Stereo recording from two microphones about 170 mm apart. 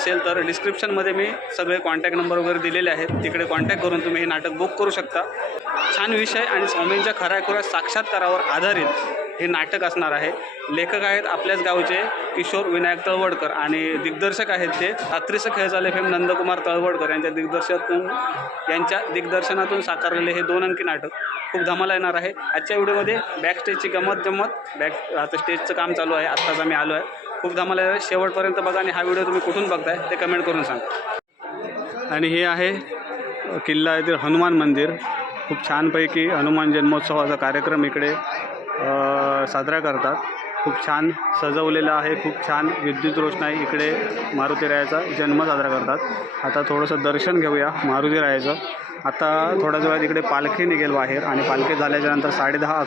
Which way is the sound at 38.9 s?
10° right (ahead or behind).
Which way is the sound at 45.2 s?
25° right (ahead or behind).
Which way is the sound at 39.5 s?
15° right (ahead or behind).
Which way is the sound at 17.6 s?
5° left (ahead or behind).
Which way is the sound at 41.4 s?
15° right (ahead or behind).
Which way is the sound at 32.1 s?
Centre (ahead or behind).